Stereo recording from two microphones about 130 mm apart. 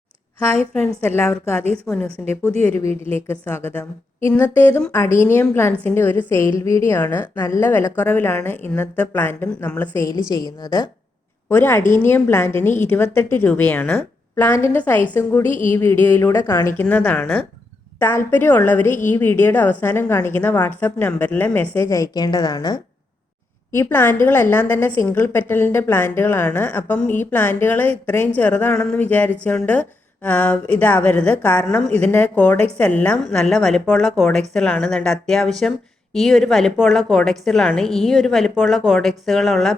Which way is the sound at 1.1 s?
20° left (ahead or behind).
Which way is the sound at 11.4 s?
20° left (ahead or behind).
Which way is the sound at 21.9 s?
25° left (ahead or behind).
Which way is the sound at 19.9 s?
15° left (ahead or behind).